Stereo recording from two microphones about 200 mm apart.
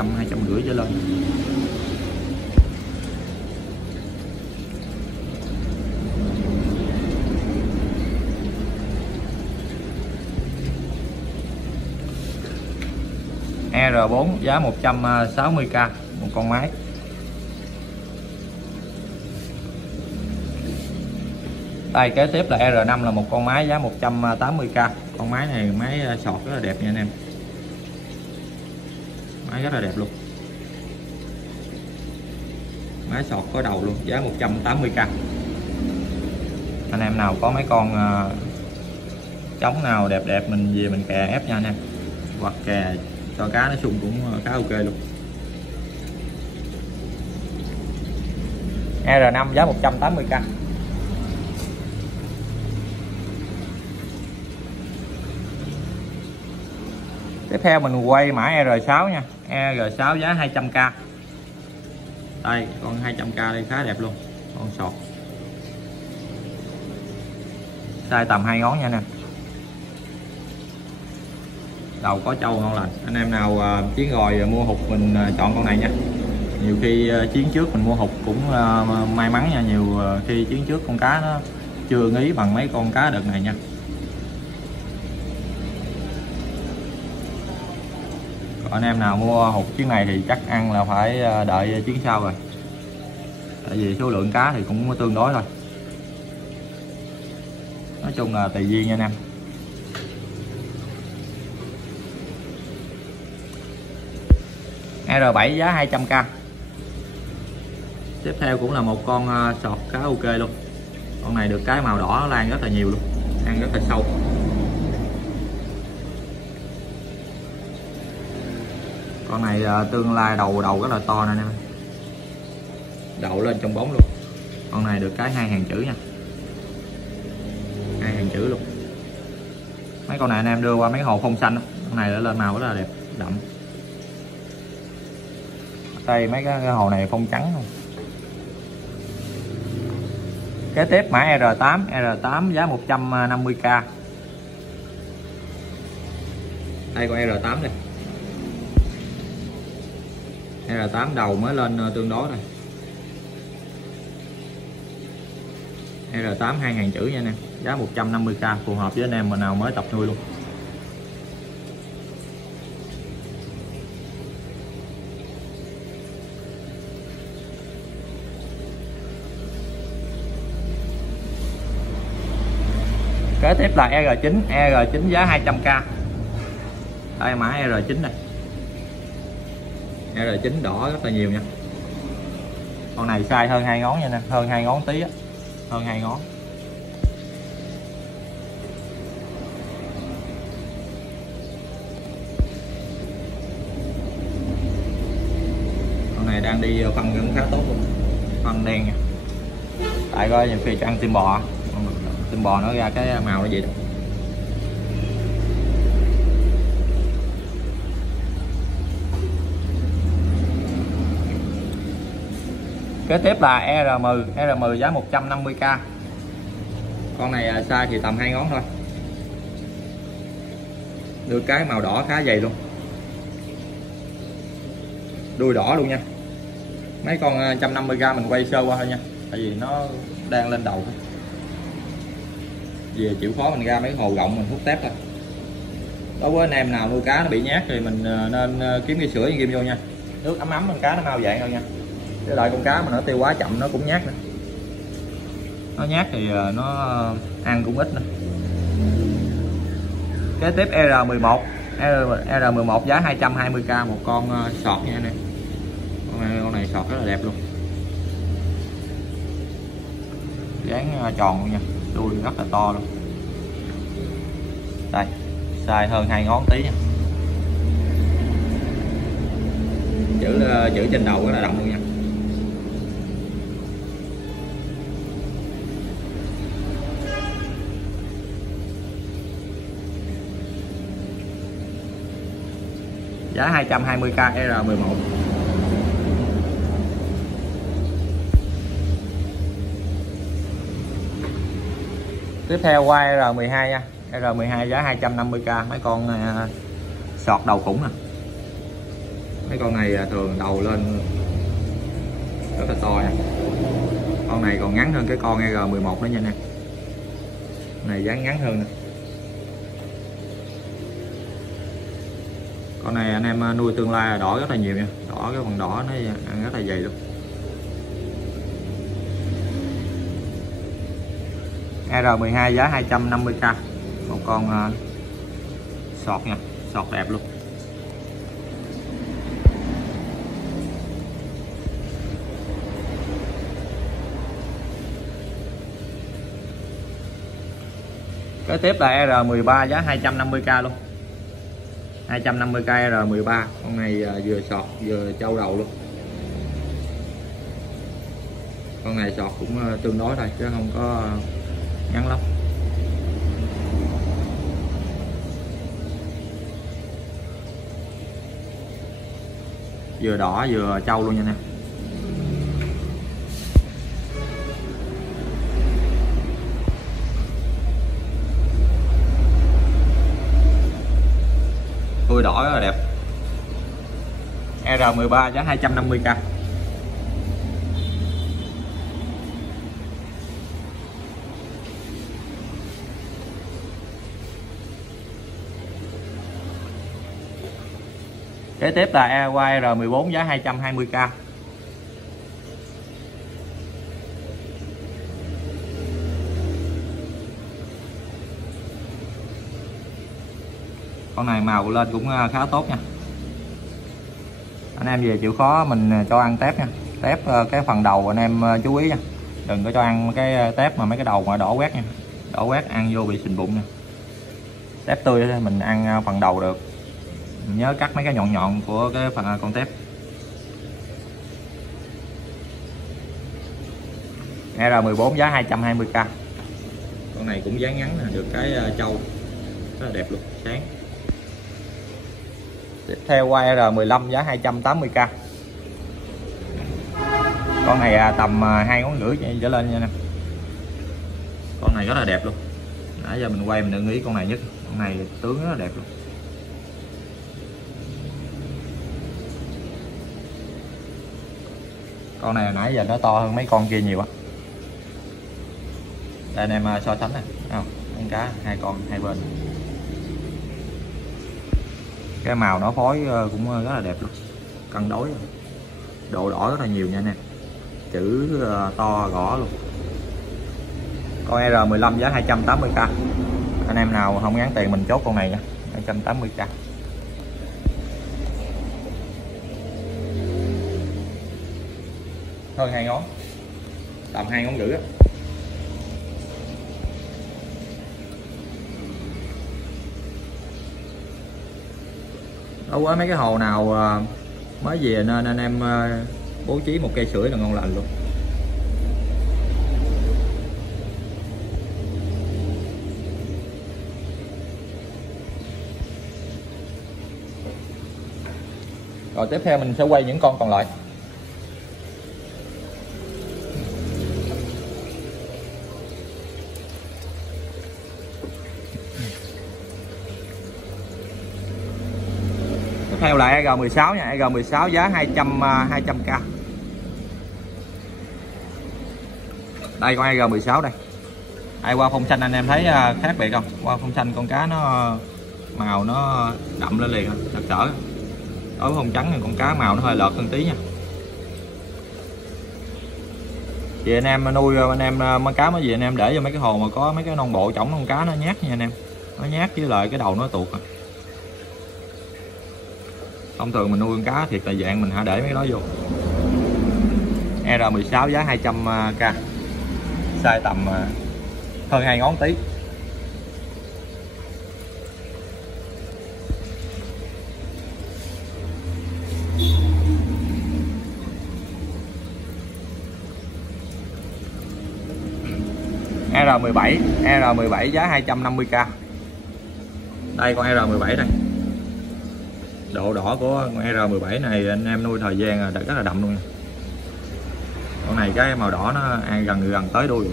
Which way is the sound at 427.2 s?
70° left (ahead or behind).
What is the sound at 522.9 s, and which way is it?
A man's voice, centre (ahead or behind).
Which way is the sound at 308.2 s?
5° right (ahead or behind).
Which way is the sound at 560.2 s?
Centre (ahead or behind).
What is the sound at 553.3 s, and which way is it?
Speech, centre (ahead or behind).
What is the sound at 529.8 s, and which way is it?
A man's voice, 5° right (ahead or behind).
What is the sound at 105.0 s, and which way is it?
A man's voice, centre (ahead or behind).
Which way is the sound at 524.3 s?
15° right (ahead or behind).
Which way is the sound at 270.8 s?
60° left (ahead or behind).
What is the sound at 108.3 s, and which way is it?
A man's voice, centre (ahead or behind).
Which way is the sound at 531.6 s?
Centre (ahead or behind).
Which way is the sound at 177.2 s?
Centre (ahead or behind).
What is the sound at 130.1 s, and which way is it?
A man's voice, centre (ahead or behind).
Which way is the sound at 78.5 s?
Centre (ahead or behind).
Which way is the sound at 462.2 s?
Centre (ahead or behind).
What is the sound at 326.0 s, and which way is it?
Speech, centre (ahead or behind).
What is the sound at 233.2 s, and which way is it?
Speech, 65° left (ahead or behind).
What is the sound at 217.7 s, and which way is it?
Speech, 60° left (ahead or behind).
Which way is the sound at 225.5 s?
55° left (ahead or behind).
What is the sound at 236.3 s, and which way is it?
A man's voice, 55° left (ahead or behind).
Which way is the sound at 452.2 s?
5° left (ahead or behind).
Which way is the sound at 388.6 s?
5° right (ahead or behind).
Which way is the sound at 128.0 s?
5° left (ahead or behind).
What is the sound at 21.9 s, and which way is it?
Speech, centre (ahead or behind).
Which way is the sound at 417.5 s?
5° right (ahead or behind).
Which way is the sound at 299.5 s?
Centre (ahead or behind).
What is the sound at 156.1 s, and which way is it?
Speech, centre (ahead or behind).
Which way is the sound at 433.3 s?
20° right (ahead or behind).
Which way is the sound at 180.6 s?
5° right (ahead or behind).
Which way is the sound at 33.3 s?
75° left (ahead or behind).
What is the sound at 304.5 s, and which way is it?
Speech, 5° right (ahead or behind).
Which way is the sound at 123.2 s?
Centre (ahead or behind).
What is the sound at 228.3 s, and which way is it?
A man's voice, 70° left (ahead or behind).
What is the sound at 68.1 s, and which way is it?
A man's voice, 5° right (ahead or behind).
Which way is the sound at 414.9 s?
5° right (ahead or behind).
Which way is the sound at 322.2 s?
15° right (ahead or behind).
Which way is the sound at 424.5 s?
5° right (ahead or behind).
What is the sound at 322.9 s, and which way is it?
Speech, centre (ahead or behind).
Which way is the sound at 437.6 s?
Centre (ahead or behind).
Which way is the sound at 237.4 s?
70° left (ahead or behind).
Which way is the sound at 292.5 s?
20° right (ahead or behind).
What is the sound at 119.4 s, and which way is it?
Speech, 10° right (ahead or behind).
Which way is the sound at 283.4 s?
5° right (ahead or behind).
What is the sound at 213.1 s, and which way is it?
A man's voice, 5° right (ahead or behind).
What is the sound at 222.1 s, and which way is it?
Speech, 55° left (ahead or behind).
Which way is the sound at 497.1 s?
5° right (ahead or behind).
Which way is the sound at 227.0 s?
55° left (ahead or behind).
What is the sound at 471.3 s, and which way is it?
Speech, 15° right (ahead or behind).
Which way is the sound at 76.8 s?
Centre (ahead or behind).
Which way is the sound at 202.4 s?
5° right (ahead or behind).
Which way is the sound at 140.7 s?
5° right (ahead or behind).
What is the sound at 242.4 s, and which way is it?
A man's voice, 15° right (ahead or behind).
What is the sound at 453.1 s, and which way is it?
Speech, centre (ahead or behind).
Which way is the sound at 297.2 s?
10° right (ahead or behind).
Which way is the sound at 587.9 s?
5° right (ahead or behind).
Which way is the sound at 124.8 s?
Centre (ahead or behind).